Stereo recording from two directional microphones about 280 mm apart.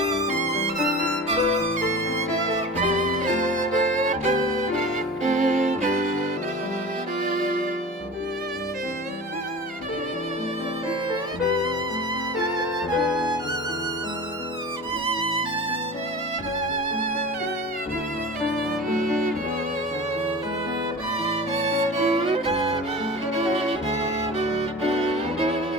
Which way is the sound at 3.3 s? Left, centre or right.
Right.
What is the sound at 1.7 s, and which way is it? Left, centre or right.
Violin, left.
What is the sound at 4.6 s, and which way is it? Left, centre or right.
Violin, right.